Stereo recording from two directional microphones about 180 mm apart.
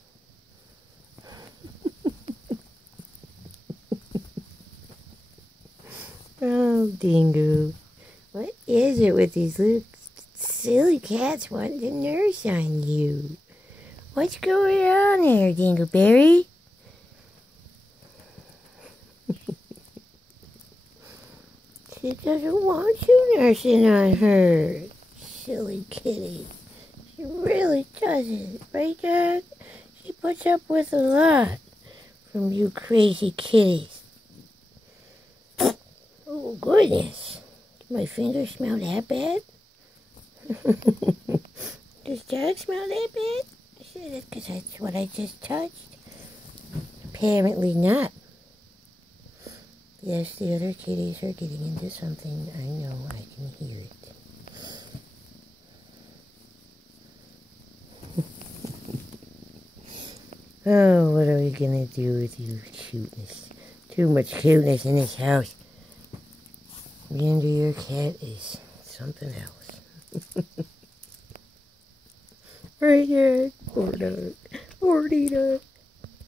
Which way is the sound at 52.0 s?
15° right (ahead or behind).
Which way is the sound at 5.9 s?
10° right (ahead or behind).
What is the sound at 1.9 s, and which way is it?
Patter, 25° right (ahead or behind).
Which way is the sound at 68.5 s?
Centre (ahead or behind).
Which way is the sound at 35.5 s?
Centre (ahead or behind).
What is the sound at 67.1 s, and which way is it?
Speech, 20° right (ahead or behind).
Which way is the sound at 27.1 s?
10° right (ahead or behind).